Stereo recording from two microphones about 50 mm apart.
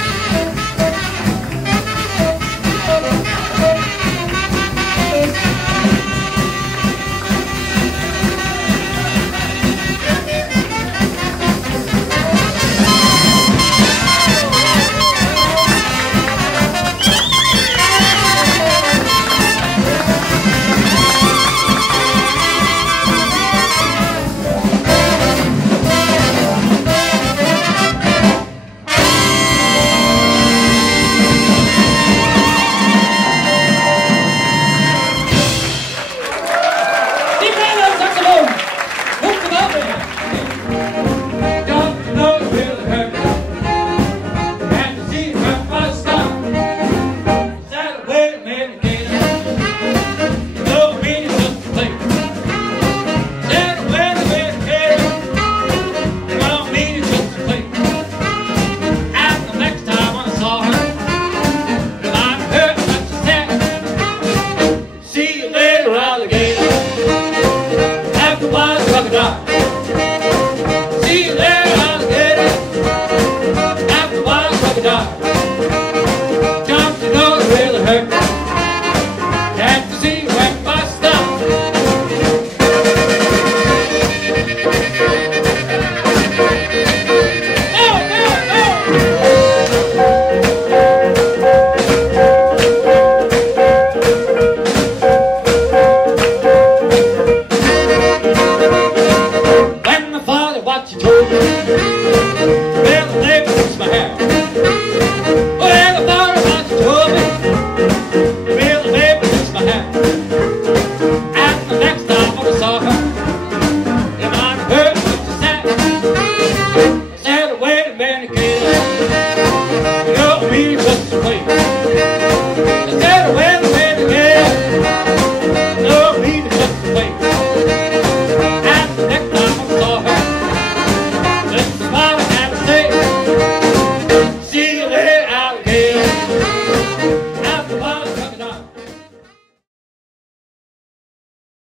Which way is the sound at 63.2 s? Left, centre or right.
Right.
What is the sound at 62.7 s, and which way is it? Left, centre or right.
Music, centre.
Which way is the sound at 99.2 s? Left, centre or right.
Centre.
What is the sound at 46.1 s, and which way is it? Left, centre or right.
Music, right.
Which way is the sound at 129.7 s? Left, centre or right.
Right.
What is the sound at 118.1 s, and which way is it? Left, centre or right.
Music, right.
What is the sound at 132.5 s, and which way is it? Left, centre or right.
Music, right.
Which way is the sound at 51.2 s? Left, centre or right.
Centre.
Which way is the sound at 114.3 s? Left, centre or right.
Right.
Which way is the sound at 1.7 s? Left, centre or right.
Centre.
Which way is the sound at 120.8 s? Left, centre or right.
Centre.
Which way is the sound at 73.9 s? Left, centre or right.
Right.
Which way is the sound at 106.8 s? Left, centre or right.
Right.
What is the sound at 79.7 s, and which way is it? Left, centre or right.
Music, centre.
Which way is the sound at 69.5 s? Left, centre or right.
Centre.